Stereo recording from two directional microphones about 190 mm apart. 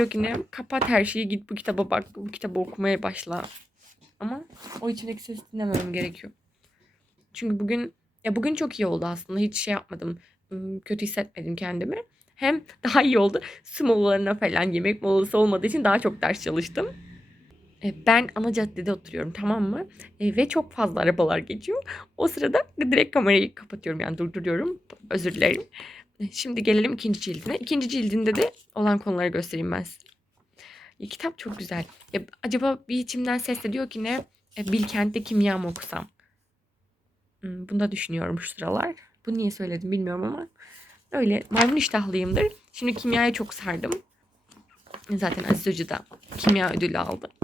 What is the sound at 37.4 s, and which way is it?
Speech, 5° right (ahead or behind).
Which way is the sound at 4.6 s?
20° right (ahead or behind).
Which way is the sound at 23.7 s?
5° right (ahead or behind).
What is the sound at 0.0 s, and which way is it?
Speech, 5° right (ahead or behind).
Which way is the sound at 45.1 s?
Centre (ahead or behind).